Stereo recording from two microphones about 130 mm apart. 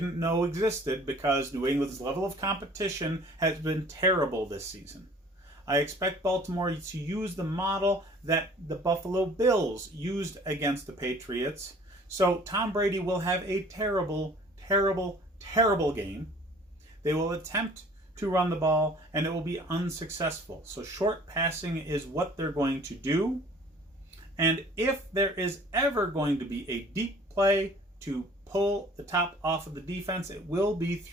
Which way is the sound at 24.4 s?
20° right (ahead or behind).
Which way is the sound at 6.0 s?
25° right (ahead or behind).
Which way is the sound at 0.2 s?
25° right (ahead or behind).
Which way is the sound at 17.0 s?
25° right (ahead or behind).